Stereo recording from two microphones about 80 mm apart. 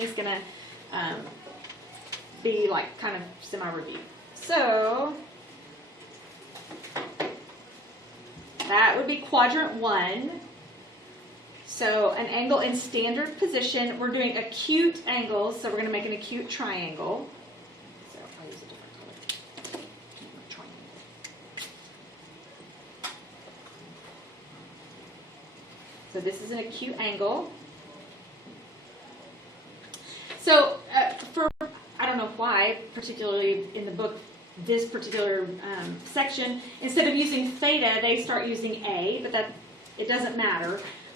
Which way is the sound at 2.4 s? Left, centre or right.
Right.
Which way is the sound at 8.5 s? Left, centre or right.
Right.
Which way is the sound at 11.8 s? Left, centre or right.
Right.